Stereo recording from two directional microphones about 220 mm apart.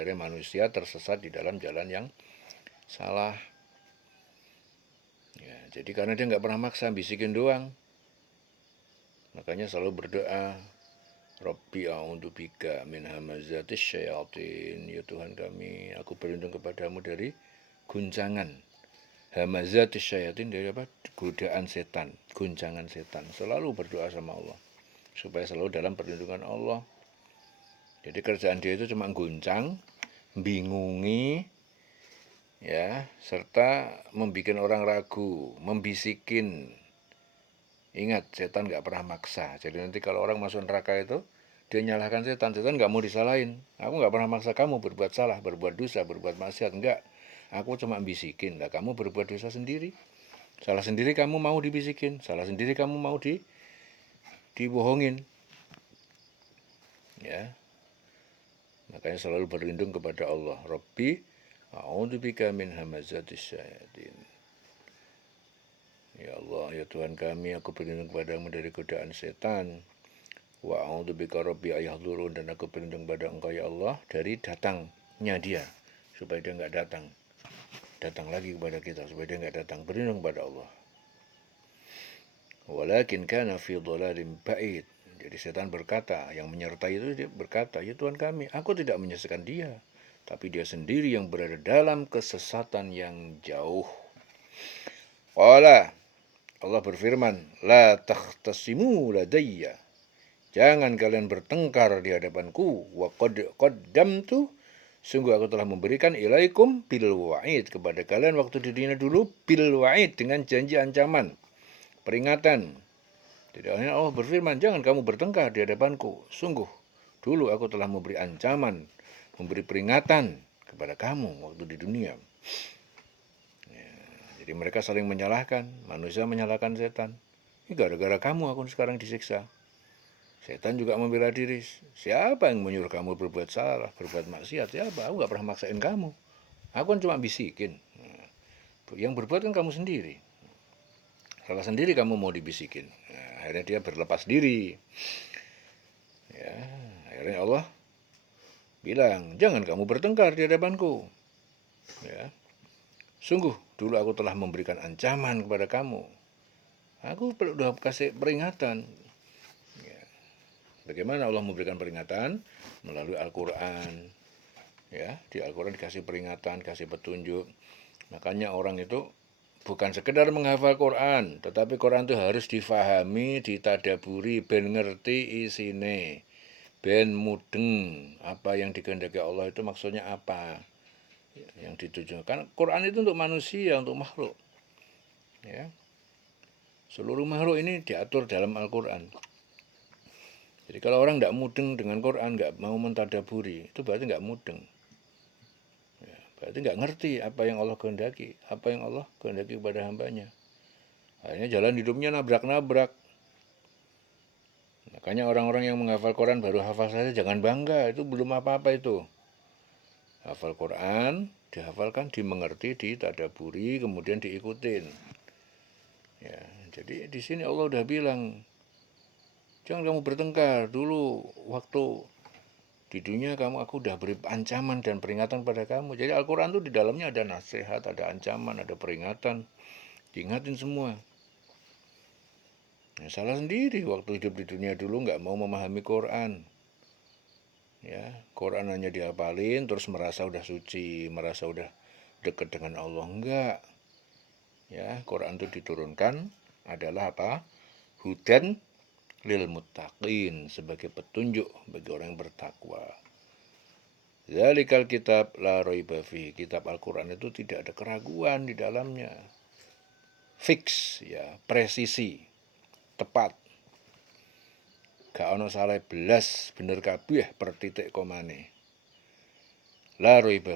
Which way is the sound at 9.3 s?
40° right (ahead or behind).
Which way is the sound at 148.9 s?
35° right (ahead or behind).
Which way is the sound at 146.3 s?
40° right (ahead or behind).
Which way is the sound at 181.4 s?
40° right (ahead or behind).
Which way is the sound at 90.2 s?
35° right (ahead or behind).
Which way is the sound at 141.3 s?
40° right (ahead or behind).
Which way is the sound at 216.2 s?
40° right (ahead or behind).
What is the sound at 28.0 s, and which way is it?
Speech, 40° right (ahead or behind).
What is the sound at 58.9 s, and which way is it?
Speech, 35° right (ahead or behind).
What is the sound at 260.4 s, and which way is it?
Speech, 30° right (ahead or behind).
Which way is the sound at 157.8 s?
35° right (ahead or behind).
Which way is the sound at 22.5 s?
35° right (ahead or behind).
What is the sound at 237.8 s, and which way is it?
A man's voice, 35° right (ahead or behind).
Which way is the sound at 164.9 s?
35° right (ahead or behind).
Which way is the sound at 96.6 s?
35° right (ahead or behind).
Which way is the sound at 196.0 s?
40° right (ahead or behind).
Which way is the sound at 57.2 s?
35° right (ahead or behind).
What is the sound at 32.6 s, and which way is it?
Speech, 40° right (ahead or behind).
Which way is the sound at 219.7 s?
35° right (ahead or behind).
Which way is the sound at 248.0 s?
40° right (ahead or behind).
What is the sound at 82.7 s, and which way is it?
Speech, 35° right (ahead or behind).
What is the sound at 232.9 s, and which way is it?
A man's voice, 30° right (ahead or behind).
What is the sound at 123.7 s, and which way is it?
Speech, 35° right (ahead or behind).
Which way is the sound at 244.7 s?
35° right (ahead or behind).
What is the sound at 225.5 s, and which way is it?
A man's voice, 35° right (ahead or behind).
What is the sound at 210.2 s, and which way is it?
Speech, 35° right (ahead or behind).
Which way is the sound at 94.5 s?
30° right (ahead or behind).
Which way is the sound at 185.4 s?
40° right (ahead or behind).